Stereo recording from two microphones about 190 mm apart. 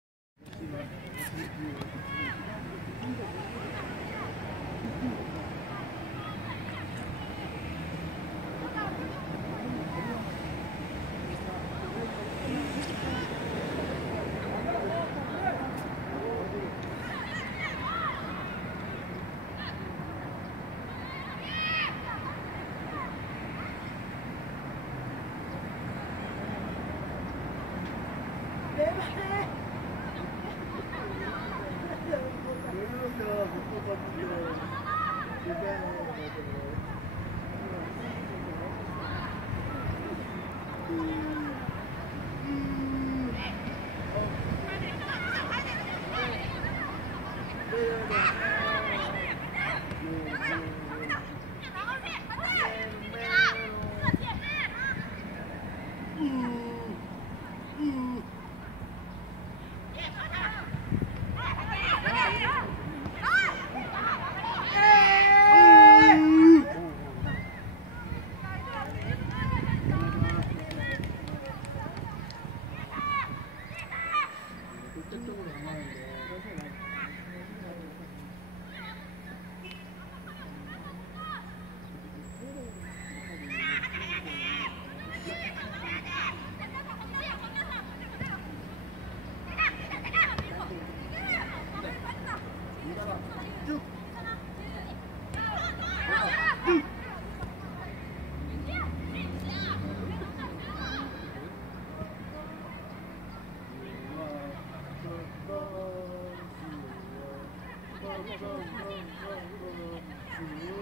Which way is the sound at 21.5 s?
45° right (ahead or behind).